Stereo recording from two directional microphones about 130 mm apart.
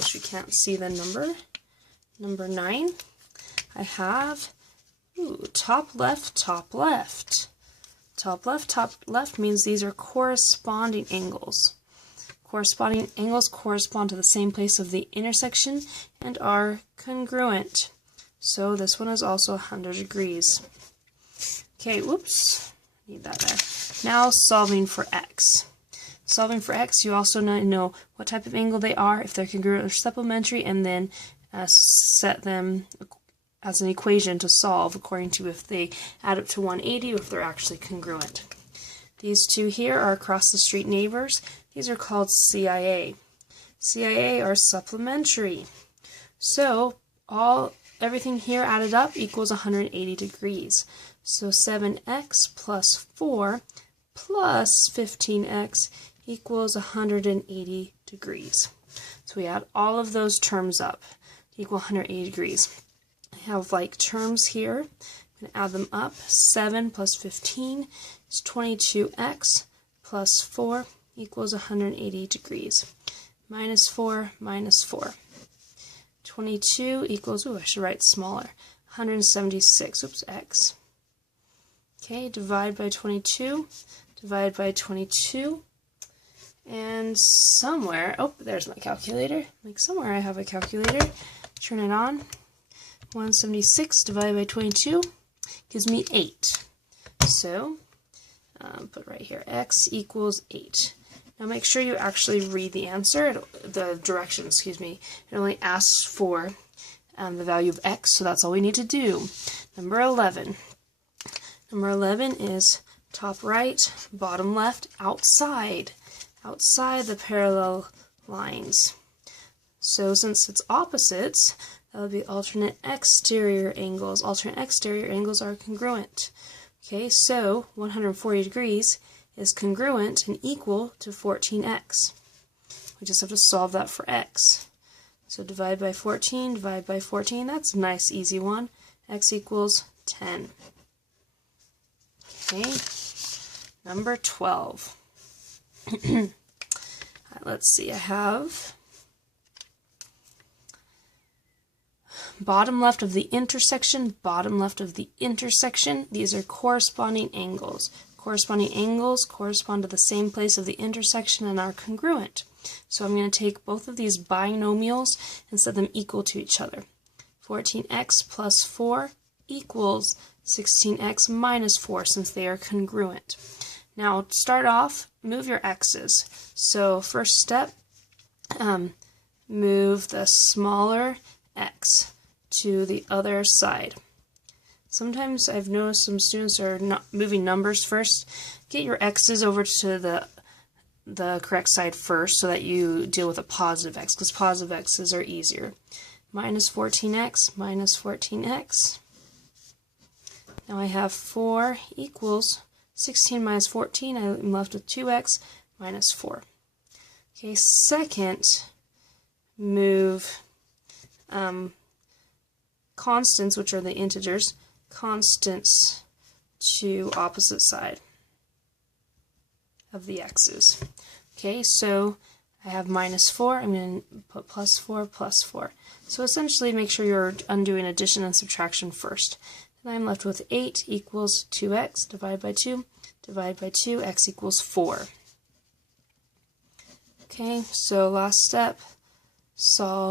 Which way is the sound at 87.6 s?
10° right (ahead or behind).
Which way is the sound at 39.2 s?
40° right (ahead or behind).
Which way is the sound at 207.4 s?
25° right (ahead or behind).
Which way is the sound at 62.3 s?
30° right (ahead or behind).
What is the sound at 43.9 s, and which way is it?
Speech, 30° right (ahead or behind).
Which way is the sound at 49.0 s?
15° right (ahead or behind).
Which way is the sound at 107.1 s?
25° right (ahead or behind).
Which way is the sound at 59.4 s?
25° right (ahead or behind).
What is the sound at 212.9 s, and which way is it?
Speech, 35° right (ahead or behind).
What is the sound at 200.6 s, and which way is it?
Speech, 30° right (ahead or behind).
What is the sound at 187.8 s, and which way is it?
Speech, 35° right (ahead or behind).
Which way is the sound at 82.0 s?
30° right (ahead or behind).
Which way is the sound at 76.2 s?
30° right (ahead or behind).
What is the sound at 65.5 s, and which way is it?
Speech, 25° right (ahead or behind).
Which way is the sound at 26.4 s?
30° right (ahead or behind).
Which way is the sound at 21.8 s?
30° right (ahead or behind).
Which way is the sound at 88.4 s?
20° right (ahead or behind).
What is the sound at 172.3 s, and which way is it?
Speech, 20° right (ahead or behind).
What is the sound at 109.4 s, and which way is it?
Speech, 25° right (ahead or behind).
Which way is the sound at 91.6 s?
20° right (ahead or behind).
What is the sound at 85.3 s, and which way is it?
Speech, 35° right (ahead or behind).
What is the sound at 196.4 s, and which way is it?
Speech, 35° right (ahead or behind).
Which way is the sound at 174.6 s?
30° right (ahead or behind).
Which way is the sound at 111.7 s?
25° right (ahead or behind).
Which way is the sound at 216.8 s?
30° right (ahead or behind).